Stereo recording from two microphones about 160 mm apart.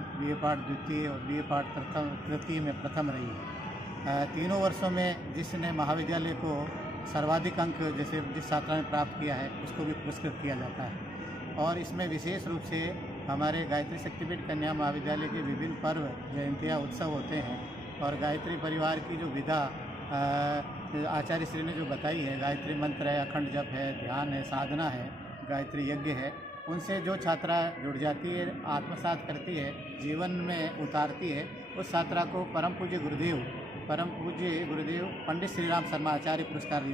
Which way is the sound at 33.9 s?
25° right (ahead or behind).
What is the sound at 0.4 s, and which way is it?
A man's voice, 25° right (ahead or behind).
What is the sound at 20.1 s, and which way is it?
Speech, 20° right (ahead or behind).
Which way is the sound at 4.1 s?
25° right (ahead or behind).